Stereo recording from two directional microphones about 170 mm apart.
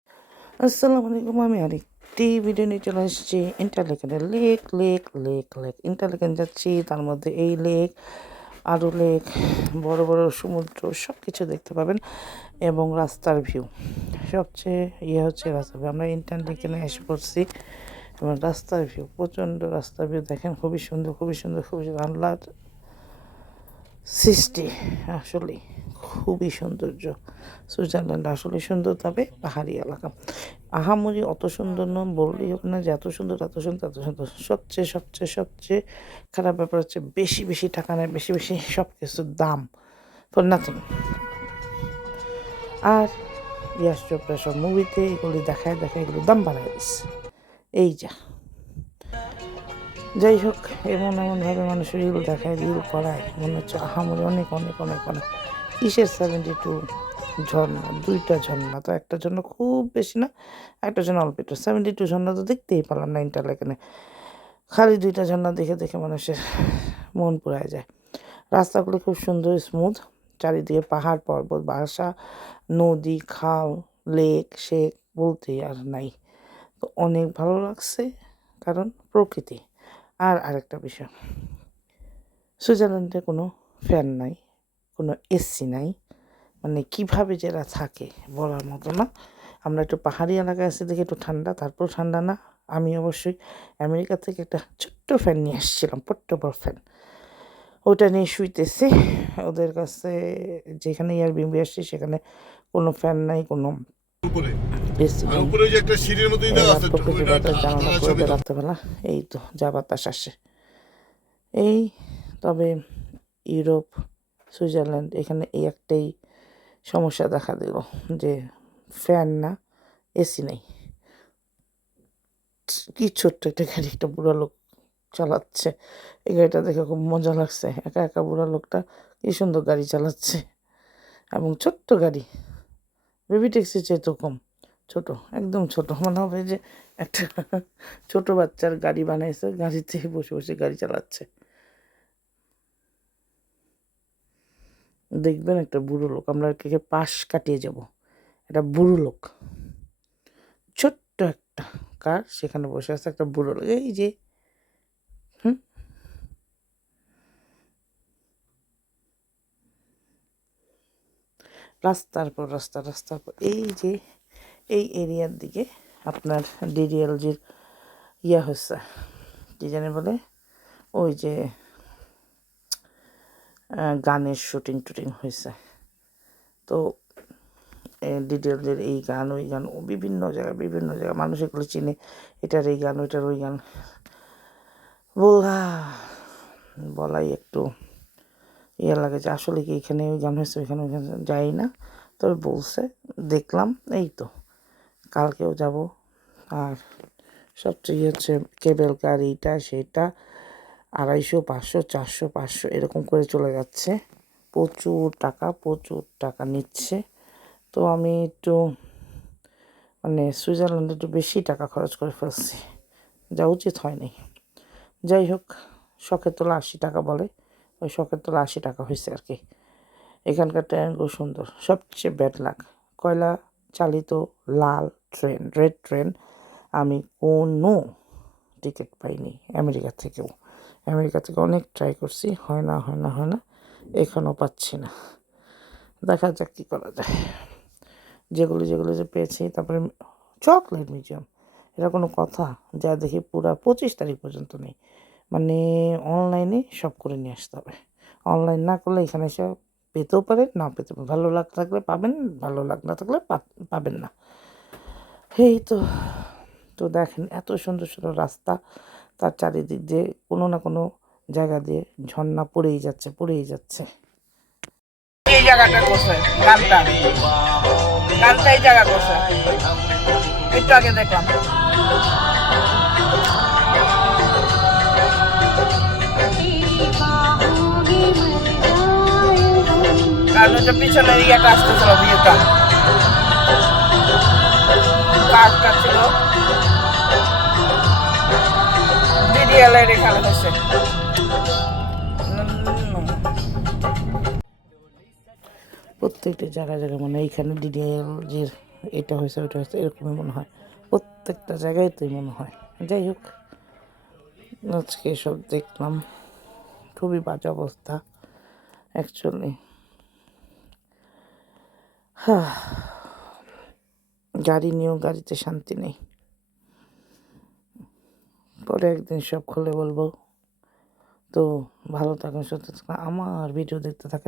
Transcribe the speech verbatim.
আসসালামু আলাইকুম। আমি আরেকটি ভিডিও নিয়ে চলে আসছি। ইন্টারলেকেনের lake lake lake lake Interlaken যাচ্ছি, তার মধ্যে এই লেক, আরও লেক, বড় বড় সমুদ্র সব কিছু দেখতে পাবেন এবং রাস্তার ভিউ। সবচেয়ে ইয়ে হচ্ছে রাস্তার ভিউ। আমরা ইন্টারলেকেনে এসে পড়ছি এবং রাস্তার ভিউ, প্রচণ্ড রাস্তার ভিউ দেখেন, খুবই সুন্দর খুবই সুন্দর খুবই সুন্দর। আল্লাহর সৃষ্টি আসলে খুবই সৌন্দর্য। সুইজারল্যান্ড আসলে সুন্দর, তবে পাহাড়ি এলাকা। আহামরি অত সুন্দর না বললেই হোক না যে এত সুন্দর এত সুন্দর এত সুন্দর। সবচেয়ে সবচেয়ে সবচেয়ে খারাপ ব্যাপার হচ্ছে বেশি বেশি টাকা নেয়, বেশি বেশি সব কিছুর দাম, ফর নাথিং। আর ইয়াশ চোপড়া সব মুভিতে এগুলি দেখায় দেখায় এগুলো দাম বাড়ায় দিচ্ছে। এই যা যাই হোক, এমন এমনভাবে মানুষ রিল দেখায়, রিল করায়, মনে হচ্ছে আহামরি অনেক অনেক অনেক অনেক। কিসের সেভেন্টি টু ঝর্ণা, দুইটা ঝর্ণা, তো একটা ঝর্ণা খুব বেশি না, একটা ঝর্ণা অল্প একটু। সেভেন্টি টু ঝর্ণা তো দেখতেই পারলাম না ইন্টারলেকেনে, খালি দুইটা ঝর্ণা দেখে দেখে মানুষের মন পুরায় যায়। রাস্তাগুলো খুব সুন্দর স্মুথ, চারিদিকে পাহাড় পর্বত, বাসা, নদী, খাল, লেক শেক বলতেই আর নাই। তো অনেক ভালো লাগছে, কারণ প্রকৃতি। আর আরেকটা বিষয়, সুইজারল্যান্ডে কোনো ফ্যান নাই, কোনো এসি নাই, মানে কীভাবে যারা থাকে বলার মতো না। আমরা একটু পাহাড়ি এলাকায় আছি দেখে একটু ঠান্ডা, তারপর ঠান্ডা না। আমি অবশ্যই আমেরিকা থেকে একটা ছোট্ট ফ্যান নিয়ে আসছিলাম, পোর্টেবল ফ্যান, ওটা নিয়ে শুইতেছি। ওদের কাছে যেখানে এয়ারবিএনবি আসছি সেখানে কোনো ফ্যান নাই, কোনো রাত্রেবেলা এই তো যা বাতাস আসে এই। তবে ইউরোপ, সুইজারল্যান্ড, এখানে এই একটাই সমস্যা দেখা দিল যে ফ্যান না, এসি নেই। কি ছোট্ট একটা গাড়ি একটা বুড়া লোক চালাচ্ছে, এই গাড়িটা দেখে খুব মজা লাগছে। একা একা বুড়া লোকটা কি সুন্দর গাড়ি চালাচ্ছে, এবং ছোট্ট গাড়ি, বেবি ট্যাক্সি চেয়ে তো কম, ছোট, একদম ছোট, মনে হবে যে একটা ছোট বাচ্চার গাড়ি বানাইছে, গাড়িতে বসে বসে গাড়ি চালাচ্ছে। দেখবেন একটা বুড়ো লোক, আমরা কে পাশ কাটিয়ে যাব, একটা বুড়ো লোক, ছোট্ট একটা কার, সেখানে বসে আছে একটা বুড়ো লোক, এই যে হুম রাস্তার পর রাস্তা রাস্তার পর এই যে এই এরিয়ার দিকে আপনার ডিডিএলজির ইয়া হচ্ছে, কি জানি বলে, ওই যে গানের শুটিং টুটিং হয়েছে। তো ডিটেলদের এই গান ওই গান বিভিন্ন জায়গায় বিভিন্ন জায়গায় মানুষ এগুলো চিনে, এটার এই গান ওইটার ওই গান বলা বলাই একটু ইয়ে লাগে যে আসলে কি এখানে ওই গান হয়েছে ওইখানে ওইখানে যাই না, তবে বলছে দেখলাম। এই তো কালকেও যাব। আর সবচেয়ে হচ্ছে কেবল কার এইটা সেটা আড়াইশো পাঁচশো চারশো পাঁচশো এরকম করে চলে যাচ্ছে, প্রচুর টাকা প্রচুর টাকা নিচ্ছে। তো আমি একটু মানে সুইজারল্যান্ডে একটু বেশি টাকা খরচ করে ফেলছি, যা উচিত হয়নি। যাই হোক, শখের তোলা আশি টাকা বলে, ওই শখের তোলা আশি টাকা হয়েছে আর কি। এখানকার ট্রেনগুলো সুন্দর। সবচেয়ে ব্যাড লাগ কয়লা চালিত লাল ট্রেন, রেড ট্রেন, আমি কোনো টিকিট পাইনি আমেরিকা থেকেও। আমেরিকা থেকে অনেক ট্রাই করছি, হয় না হয় না হয় না এখানেও পাচ্ছি না। দেখা যাক কী করা যায়। যেগুলো যেগুলো যে পেয়েছি, তারপরে চকলেট মিউজিয়াম, এটা কোনো কথা? যা দেখি পুরা পঁচিশ তারিখ পর্যন্ত নেই, মানে অনলাইনে সব করে নিয়ে আসতে হবে। অনলাইন না করলে এখানে এসে পেতেও পারে না পেতে পারে, ভালো লাগ থাকলে পাবেন, ভালো লাগ না থাকলে পাবেন না। এই তো তো দেখেন এত সুন্দর সুন্দর রাস্তা, তার চারিদিক দিয়ে কোনো না কোনো জায়গা দিয়ে ঝর্ণা পড়েই যাচ্ছে পড়েই যাচ্ছে। এই জায়গাটা করছে গানটা, গানটা এই জায়গা করছে, একটু আগে দেখলাম। কারণ ওটা পিছনের ইয়েটা আসতেছিল, ভিউটা কার্ডটা ছিল ডিডিএল এর এখানে হচ্ছে। প্রত্যেকটা জায়গায় জায়গায় মানে এইখানে ডিডিএল যে এটা হয়েছে ওটা হয়েছে এরকমই মনে হয়, প্রত্যেকটা জায়গায় তাই মনে হয়। যাই হোক, আজকে সব দেখলাম, খুবই বাজে অবস্থা অ্যাকচুয়ালি। হ্যাঁ, গাড়ি নিয়েও গাড়িতে শান্তি নেই। পরে একদিন সব খুলে বলবো। তো ভালো থাকুন, সুস্থ থাকুন, আমার ভিডিও দেখতে থাকেন।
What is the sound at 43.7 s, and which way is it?
Speech, 5° right (ahead or behind).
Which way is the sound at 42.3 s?
5° right (ahead or behind).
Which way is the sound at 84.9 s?
5° left (ahead or behind).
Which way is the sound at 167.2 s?
5° right (ahead or behind).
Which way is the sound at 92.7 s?
5° right (ahead or behind).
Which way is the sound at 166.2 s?
10° right (ahead or behind).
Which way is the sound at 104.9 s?
Centre (ahead or behind).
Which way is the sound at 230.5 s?
20° right (ahead or behind).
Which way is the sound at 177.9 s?
5° right (ahead or behind).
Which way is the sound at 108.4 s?
5° right (ahead or behind).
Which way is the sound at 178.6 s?
5° right (ahead or behind).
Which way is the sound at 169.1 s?
Centre (ahead or behind).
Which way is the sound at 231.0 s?
25° right (ahead or behind).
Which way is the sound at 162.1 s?
Centre (ahead or behind).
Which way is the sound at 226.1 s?
20° right (ahead or behind).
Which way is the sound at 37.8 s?
10° left (ahead or behind).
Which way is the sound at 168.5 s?
15° left (ahead or behind).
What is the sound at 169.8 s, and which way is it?
Speech, 10° left (ahead or behind).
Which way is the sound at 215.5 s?
5° right (ahead or behind).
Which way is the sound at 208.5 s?
5° left (ahead or behind).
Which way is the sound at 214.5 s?
5° right (ahead or behind).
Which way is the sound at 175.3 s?
15° left (ahead or behind).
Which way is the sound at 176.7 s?
Centre (ahead or behind).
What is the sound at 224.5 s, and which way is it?
Speech, 20° right (ahead or behind).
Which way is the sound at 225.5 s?
30° right (ahead or behind).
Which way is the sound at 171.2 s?
5° right (ahead or behind).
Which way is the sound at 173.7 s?
5° left (ahead or behind).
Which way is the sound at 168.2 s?
5° right (ahead or behind).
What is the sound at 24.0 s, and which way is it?
Speech, 10° right (ahead or behind).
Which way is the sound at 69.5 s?
5° right (ahead or behind).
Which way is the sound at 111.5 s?
5° right (ahead or behind).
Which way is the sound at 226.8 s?
5° right (ahead or behind).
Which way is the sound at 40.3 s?
Centre (ahead or behind).